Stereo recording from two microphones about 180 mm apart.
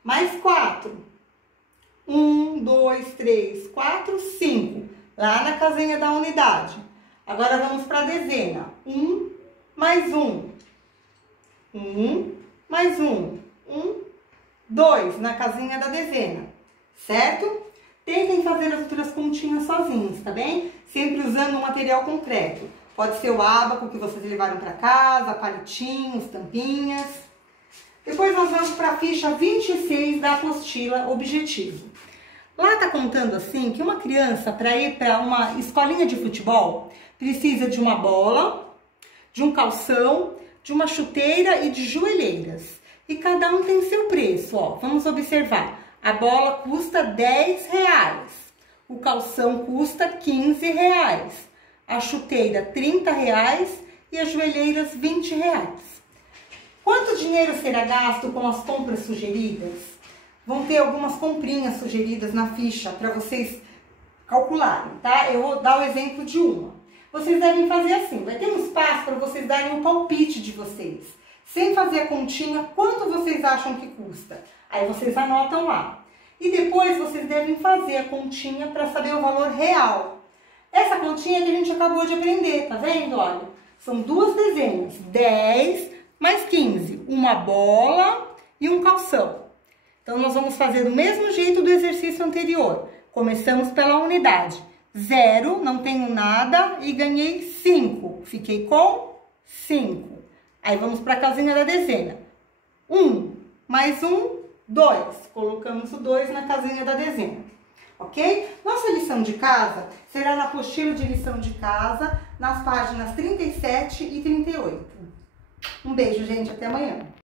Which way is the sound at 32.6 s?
80° right.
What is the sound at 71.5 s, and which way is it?
A woman's voice, 30° right (ahead or behind).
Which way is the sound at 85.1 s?
60° right (ahead or behind).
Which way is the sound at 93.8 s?
70° right (ahead or behind).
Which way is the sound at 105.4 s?
40° right (ahead or behind).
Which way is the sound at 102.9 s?
80° right.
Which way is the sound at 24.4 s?
35° right (ahead or behind).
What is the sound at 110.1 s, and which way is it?
Speech, 15° right (ahead or behind).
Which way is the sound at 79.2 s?
25° right (ahead or behind).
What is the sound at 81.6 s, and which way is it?
A woman's voice, 40° right (ahead or behind).